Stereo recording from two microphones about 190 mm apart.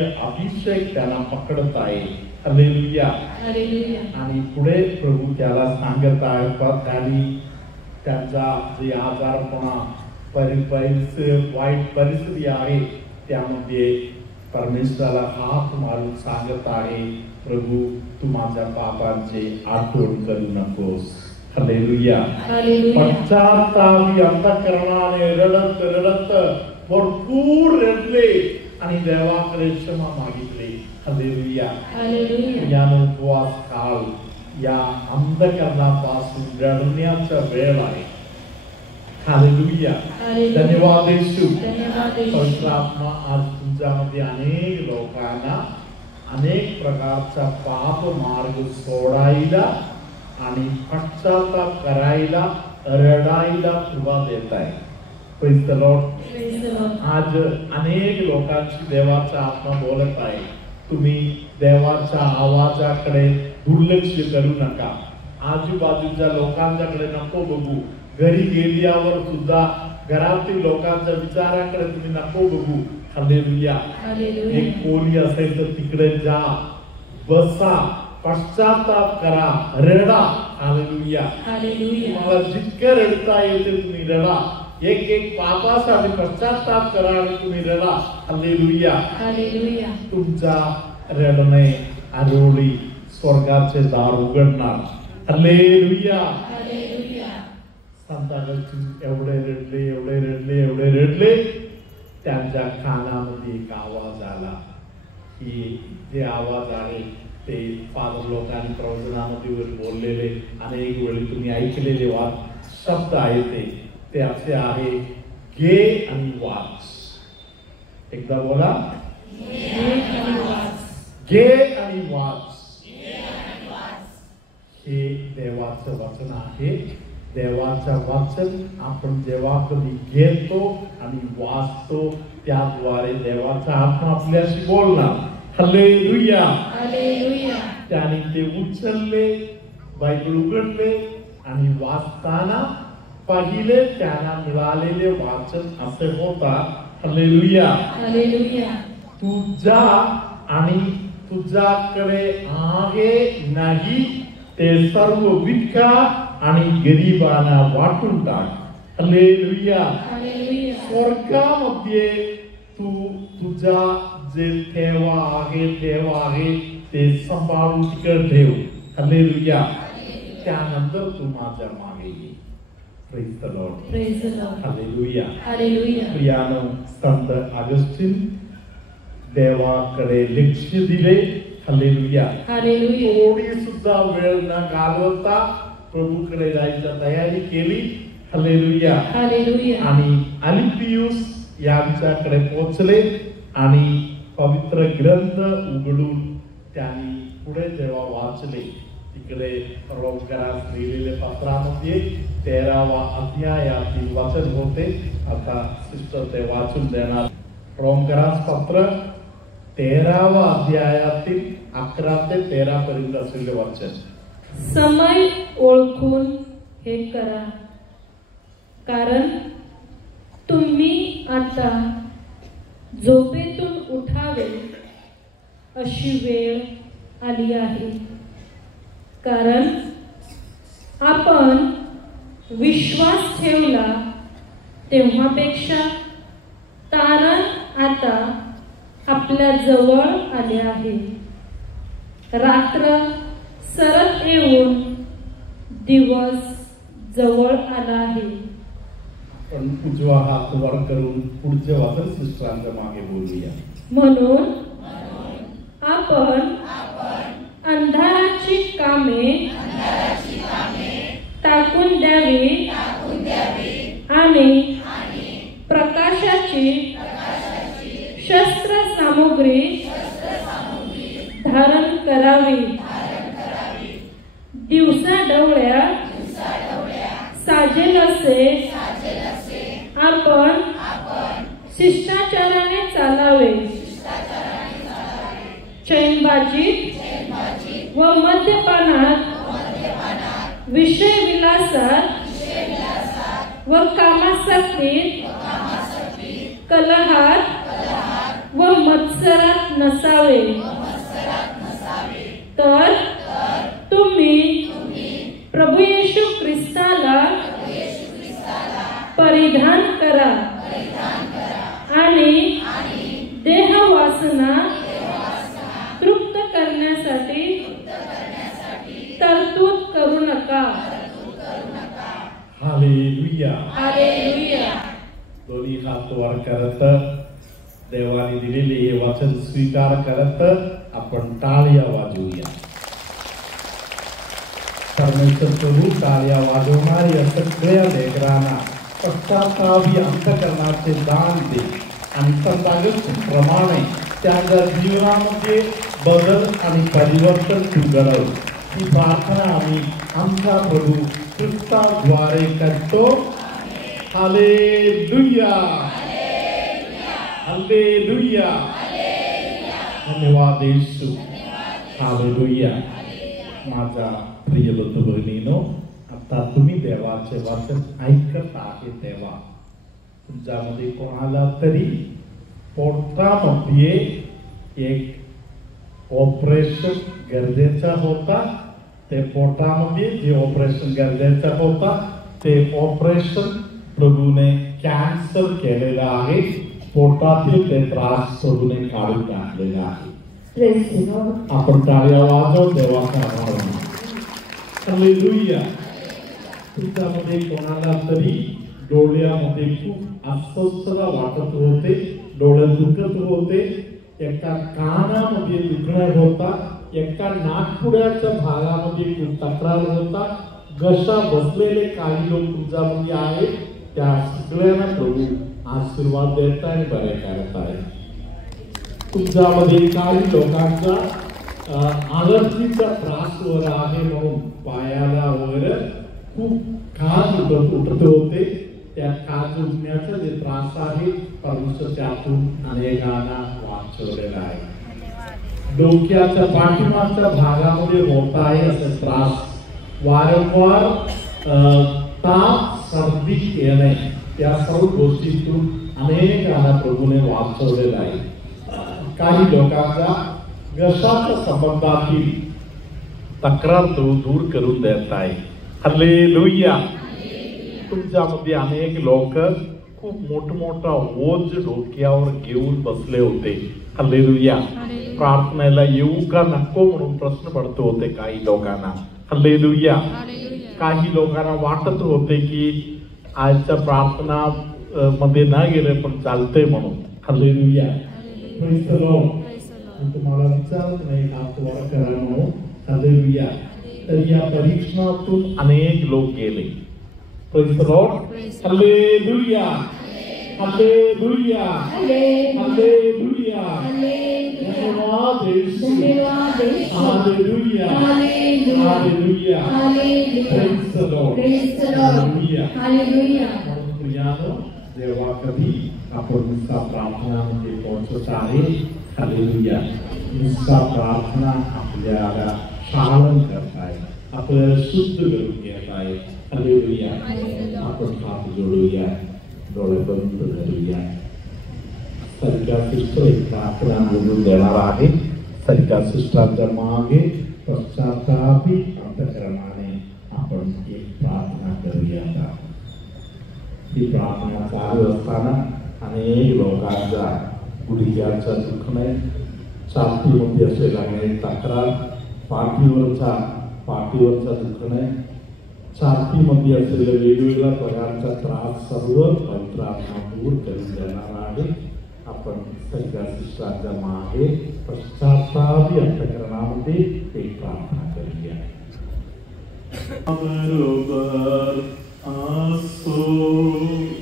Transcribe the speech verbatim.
अभिषेक त्यांना पकडत आहे. हालेलुया. आणि पुढे प्रभू त्याला सांगत आहेत त्यांनी त्यांचा जे आजारपणा परिस्थिती वाईट परिस्थिती आहे त्यामध्ये परमेश्वराला हात मारून सांगत आहे, प्रभू तू माझ्या पापांचे आठवण करू नकोस. हालेलुया. पश्चातापी अंतःकरणाने रडत रडत भरपूर रडले आणि देवाकडे क्षमा मागितले. हालेलुया. या उपवास काळ या अंधकरणापासून रडण्याचा वेळ आहे. हालेलुया. धन्यवाद येशू. पवित्र आत्मा आज तुमच्यामध्ये अनेक लोकांना अनेक प्रकारचा पाप मार्ग सोडायला आणि पश्चाताप करायला रडायला कृपा देत आहे. Praise the Lord. आज अनेक लोकांची देवाचा आत्मा बोलत आहे, तुम्ही देवाच्या आवाजाकडे दुर्लक्ष करू नका. आजूबाजूच्या लोकांच्याकडे नको बघू. घरी गेल्यावर सुद्धा घरातील लोकांच्या विचाराकडे तुम्ही नको बघू. हालेलुया. एक कोणी असेल तर तिकडे जा, बसा, पश्चाताप करा, रडा. हालेलुया. तुम्हाला जितकं रडता येते तुम्ही रडा. एक एक पापासाठी पश्चाताप करा आणि तुम्ही रडा. हालेलुया. तुमचा रडणे आरोळी स्वर्गाचे दार उघडणार. हालेलुया. संत अगस्तीन एवढे रडले एवढे रडले एवढे रडले त्यांच्या कानामध्ये एक आवाज आला. की जे आवाज आहे ते फादर लोकांनी प्रवचनामध्ये बोललेले अनेक वेळी तुम्ही ऐकलेले वाद शब्द आहे ते ते असे आहे, घे आणि वाच. एकदा बोला, घे आणि वाच. हे देवाचं वचन आहे. देवाचं वचन आपण जेव्हा कधी घेतो आणि वाचतो त्याद्वारे देवाचा आत्मा आपल्याशी बोलणार. हालेलुया. त्याने ते उचलले, बायबल उघडले आणि वाचताना पहिले त्यांना मिळालेले वाचन असे होता. हालेलुया. तू जा आणि तुझ्याकडे आहे नाही ते सर्व विका आणि गरीबांना वाटून टाक. हालेलुया. स्वर्गामध्ये तू तुझा जे ठेवा आहे ठेवा आहे ते सांभाळून तिकडे ठेव. हालेलुया. त्यानंतर तू माझ्या मागे ये. Praise the Lord. Praise the Lord. Hallelujah. Hallelujah. प्रियानो, संत अगस्तीन देवाकडे लक्ष दिले. हालेलुया. हालेलुया. थोडी सुद्धा वेळ न घालवता प्रभूकडे जायची तयारी केली. हालेलुया. हालेलुया. आणि अलिपियुस यांच्याकडे पोहोचले आणि पवित्र ग्रंथ उघडून त्यांनी पुढे जेव्हा वाचले तिकडे रोगरास लिहिलेल्या पत्रामध्ये तेरावा अध्यायातील वचन होते. आता सिस्टर ते वाचून देणार. रोमकरास पत्र तेरावा अध्यायातील अकरा ते तेरा पर्यंत असलेले वचन. समय ओळखून हे करा, कारण तुम्ही आता झोपेतून उठावे अशी वेळ आली आहे. कारण आपण विश्वास ठेवला तेव्हापेक्षा तारण आता आपल्या जवळ आले आहे. रात्र सरत येऊन दिवस जवळ आला आहे. पण उजवा हात वर करून पुढचे वाचन सिस्टरांच्या मागे बोलूया. म्हणून आपण अंधाराची कामे टाकून द्यावी आणि प्रकाशाची शस्त्र सामुग्री धारण करावी. दिवसा डोळ्या साजेल असे आपण शिष्टाचाराने चालावे. चैनबाजीत व मद्यपानात विषय विलासात व कामासक्तीत कलहात व मत्सरात नसावे, तर तुम्ही प्रभू येशू ख्रिस्ताला परिधान करा आणि देह वासना तृप्त करण्यासाठी तरतूद करू नका. Hallelujah, hallelujah. दोन्ही हात वर करत देवाने दिलेले हे वचन स्वीकार करत आपण टाळ्या वाजवूया. परमेश्वर प्रभू टाळ्या वाजवणाऱ्या सगळ्या लेकरांना पश्चातापी अंतःकरणाचे दान दे आणि प्रमाणे त्यांच्या जीवनामध्ये बदल आणि परिवर्तन तू घडव. ही प्रार्थना आम्ही आमचा प्रभू ख्रिस्ताद्वारे करतो. Hallelujah, hallelujah. धन्यवाद येशू. हालेलुया. माझा प्रिय बंधू भगिनीनो, आता तुम्ही देवाचे वचन ऐकत आहे तेव्हा तुमच्यामध्ये कोणाला तरी पोटामध्ये एक ऑपरेशन गरजेचा होता. ते पोटामध्ये जे ऑपरेशन गरजेचा होता ते ऑपरेशन प्रभूने कॅन्सल केलेला आहे. पोटातील ते त्रास प्रभूने काढून टाकलेला आहे. आपण टाळ्या वाजवून देवाचा आभार मानू. हालेलुया. तुमच्यामध्ये कोणाला तरी डोळ्यामध्ये खूप अस्वस्थता वाटत होते, डोळे दुखत होते, एका कानामध्ये दुखणं होता, एका नाकपुड्याच्या भागामध्ये खूप तक्रार होता, घसा बसलेले काही लोक तुमच्यामध्ये आहेत. त्या सगळ्यांना प्रभू आशीर्वाद देत आहे, बरे करत आहे. तुमच्यामध्ये काही लोकांचा अलर्जीचा त्रास वर आहे म्हणून पायाला वगैरे खूप खाज उठत उठत होते. त्या खाज उठण्याचा जे त्रास आहे परमेश्वर त्यातून अनेकांना वाचवलेला आहे. डोक्याच्या पाठीमागच्या भागामध्ये होत आहे असा त्रास, वारंवार ताप सर्दी येणे, या सर्व गोष्टीतून अनेकांना प्रभूने वाचवलेला आहे. काही लोकांचा घशाच्या संबंधातील तक्रार तो दूर करून देत आहे. हालेलुया. तुमच्यामध्ये अनेक लोक खूप मोठमोठा ओझ डोक्यावर घेऊन बसले होते. हालेलुया. प्रार्थनेला येऊ का नको म्हणून प्रश्न पडतो होते काही लोकांना. हालेलुया. काही लोकांना वाटत होते की आजच्या प्रार्थना मध्ये न गेले पण चालते म्हणून. हालेलुया. तुम्हाला विचारत नाही हात वर करा म्हणून. हालेलुया. तर या परीक्षणातून अनेक लोक गेले. Praise the Lord. Hallelujah, hallelujah, hallelujah. धन्यवाद येशू. Hallelujah, hallelujah. Praise the Lord. Hallelujah, hallelujah. म्हणून प्रियानो, जेव्हा कधी आपण नुसता प्रार्थनामध्ये पोहोचत आहे, हालेलुया, नुसता प्रार्थना आपल्याला शालन करत आहे, आपल्याला शुद्ध करून घेत आहे. हालेलुया. आपण हात जोडूया, डोळे बंद करूया. सरिता सिस्टर एक प्रार्थना म्हणून देणार आहे. सरिता सिस्टरच्या मागे पश्चातापी अंतःकरणाने आपण एक प्रार्थना करूया. ही प्रार्थना चालू असताना अनेक लोकांचा गुडघ्याचा दुखणे, छातीमध्ये असलेला तक्रार, पाठीवरचा पाठीवरचा दुखणे, छातीमध्ये असलेल्या वेगवेगळ्या प्रकारचा त्रास सर्व पवित्र आत्मा दूर करून देणार आहे. आपण सगळ्या शिष्टाच्या मागे पश्चातापी अंतःकरणामध्ये एक प्रार्थना करूया. बरोबर असो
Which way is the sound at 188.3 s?
50° right (ahead or behind).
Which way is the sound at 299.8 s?
50° right (ahead or behind).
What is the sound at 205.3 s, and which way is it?
Mantra, 50° right (ahead or behind).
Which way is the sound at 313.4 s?
50° right (ahead or behind).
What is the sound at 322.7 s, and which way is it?
Mantra, 50° right (ahead or behind).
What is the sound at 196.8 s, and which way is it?
Mantra, 50° right (ahead or behind).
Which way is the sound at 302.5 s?
50° right (ahead or behind).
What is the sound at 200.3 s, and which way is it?
Mantra, 50° right (ahead or behind).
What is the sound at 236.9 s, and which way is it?
Female singing, 50° right (ahead or behind).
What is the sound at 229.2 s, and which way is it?
A man's voice, 50° right (ahead or behind).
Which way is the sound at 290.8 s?
50° right (ahead or behind).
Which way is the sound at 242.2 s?
50° right (ahead or behind).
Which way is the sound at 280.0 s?
50° right (ahead or behind).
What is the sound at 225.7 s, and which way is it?
A man's voice, 50° right (ahead or behind).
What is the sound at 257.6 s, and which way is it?
A woman's voice, 50° right (ahead or behind).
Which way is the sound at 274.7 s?
50° right (ahead or behind).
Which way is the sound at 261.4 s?
50° right (ahead or behind).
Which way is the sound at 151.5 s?
50° right (ahead or behind).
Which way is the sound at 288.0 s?
50° right (ahead or behind).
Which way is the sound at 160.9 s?
50° right (ahead or behind).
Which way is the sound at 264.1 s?
50° right (ahead or behind).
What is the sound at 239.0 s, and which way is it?
A woman's voice, 50° right (ahead or behind).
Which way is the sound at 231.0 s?
50° right (ahead or behind).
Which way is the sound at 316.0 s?
50° right (ahead or behind).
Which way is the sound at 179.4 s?
50° right (ahead or behind).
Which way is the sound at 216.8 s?
50° right (ahead or behind).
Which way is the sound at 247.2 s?
50° right (ahead or behind).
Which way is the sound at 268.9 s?
50° right (ahead or behind).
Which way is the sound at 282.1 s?
50° right (ahead or behind).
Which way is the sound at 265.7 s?
50° right (ahead or behind).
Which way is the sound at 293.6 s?
50° right (ahead or behind).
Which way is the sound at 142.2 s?
50° right (ahead or behind).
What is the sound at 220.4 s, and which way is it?
A woman's voice, 50° right (ahead or behind).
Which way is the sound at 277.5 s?
50° right (ahead or behind).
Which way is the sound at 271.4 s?
50° right (ahead or behind).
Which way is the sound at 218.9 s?
50° right (ahead or behind).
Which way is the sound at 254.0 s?
50° right (ahead or behind).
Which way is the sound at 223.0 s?
50° right (ahead or behind).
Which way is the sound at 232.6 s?
50° right (ahead or behind).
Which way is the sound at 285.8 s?
50° right (ahead or behind).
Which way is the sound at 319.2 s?
50° right (ahead or behind).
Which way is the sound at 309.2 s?
50° right (ahead or behind).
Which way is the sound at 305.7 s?
50° right (ahead or behind).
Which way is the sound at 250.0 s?
50° right (ahead or behind).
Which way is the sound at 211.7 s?
50° right (ahead or behind).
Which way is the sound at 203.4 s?
50° right (ahead or behind).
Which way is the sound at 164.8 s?
50° right (ahead or behind).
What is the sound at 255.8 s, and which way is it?
A woman's voice, 50° right (ahead or behind).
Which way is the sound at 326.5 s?
50° right (ahead or behind).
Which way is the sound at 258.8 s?
50° right (ahead or behind).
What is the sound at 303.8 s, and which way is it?
Female singing, 50° right (ahead or behind).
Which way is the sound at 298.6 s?
50° right (ahead or behind).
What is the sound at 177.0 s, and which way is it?
A man's voice, 50° right (ahead or behind).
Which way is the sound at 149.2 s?
50° right (ahead or behind).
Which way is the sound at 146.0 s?
50° right (ahead or behind).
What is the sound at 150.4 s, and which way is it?
Speech, 50° right (ahead or behind).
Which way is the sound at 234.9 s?
50° right (ahead or behind).